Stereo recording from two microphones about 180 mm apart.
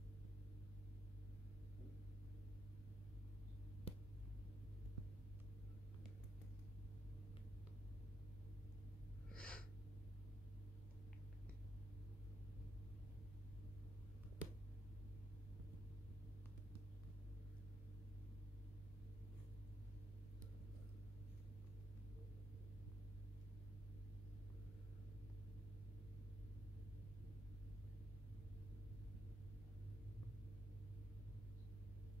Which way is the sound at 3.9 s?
30° left (ahead or behind).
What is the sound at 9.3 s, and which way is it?
Snort, 5° left (ahead or behind).